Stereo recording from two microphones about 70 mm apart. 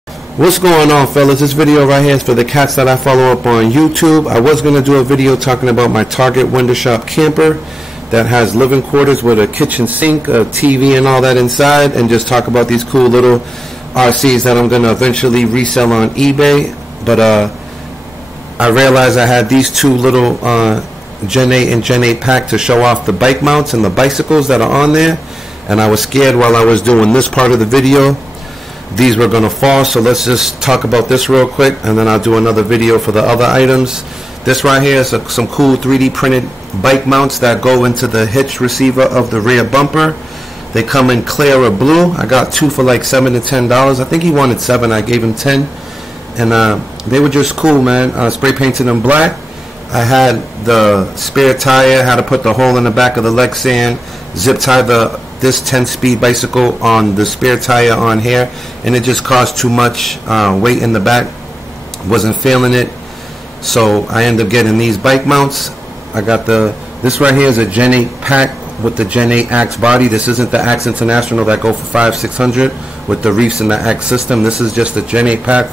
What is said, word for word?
What's going on, fellas? This video right here is for the cats that I follow up on YouTube. I was going to do a video talking about my Target window shop camper that has living quarters with a kitchen sink, a T V and all that inside, and just talk about these cool little R Cs that I'm going to eventually resell on eBay. But uh, I realized I had these two little uh, Gen eight and Gen eight pack to show off the bike mounts and the bicycles that are on there, and I was scared while I was doing this part of the video these were going to fall. So let's just talk about this real quick, and then I'll do another video for the other items. This right here is a, some cool three D printed bike mounts that go into the hitch receiver of the rear bumper. They come in clear or blue. I got two for like seven to ten dollars. I think he wanted seven. I gave him ten, and uh, they were just cool, man. Uh, spray painted them black. I had the spare tire. Had to put the hole in the back of the Lexan. Zip tie the this ten speed bicycle on the spare tire on here, and it just caused too much uh, weight in the back. Wasn't feeling it, so I ended up getting these bike mounts. I got the this right here is a Gen eight pack with the Gen eight Axe body. This isn't the Axe International that go for five six hundred with the reefs and the Axe system. This is just the Gen eight pack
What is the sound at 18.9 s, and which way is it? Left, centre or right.
A man's voice, centre.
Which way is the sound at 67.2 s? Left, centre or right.
Centre.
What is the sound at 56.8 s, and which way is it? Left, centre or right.
Speech, centre.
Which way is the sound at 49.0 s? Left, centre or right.
Centre.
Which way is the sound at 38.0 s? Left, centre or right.
Centre.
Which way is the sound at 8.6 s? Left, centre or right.
Centre.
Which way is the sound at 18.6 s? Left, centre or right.
Centre.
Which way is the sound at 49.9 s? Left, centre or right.
Centre.